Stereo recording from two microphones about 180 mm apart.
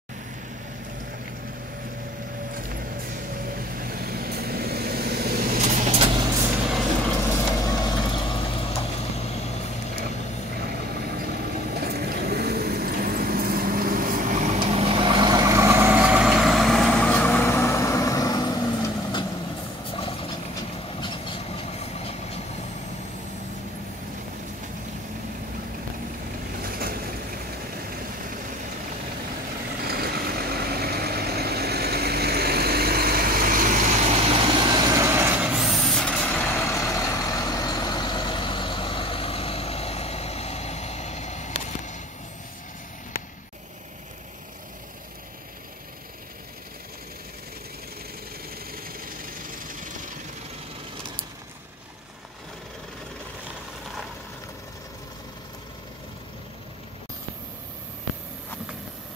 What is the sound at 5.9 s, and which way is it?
Vehicle, 30° right (ahead or behind).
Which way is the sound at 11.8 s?
60° right (ahead or behind).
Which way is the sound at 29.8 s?
55° right (ahead or behind).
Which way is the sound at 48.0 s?
55° right (ahead or behind).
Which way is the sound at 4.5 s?
60° right (ahead or behind).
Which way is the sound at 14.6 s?
30° right (ahead or behind).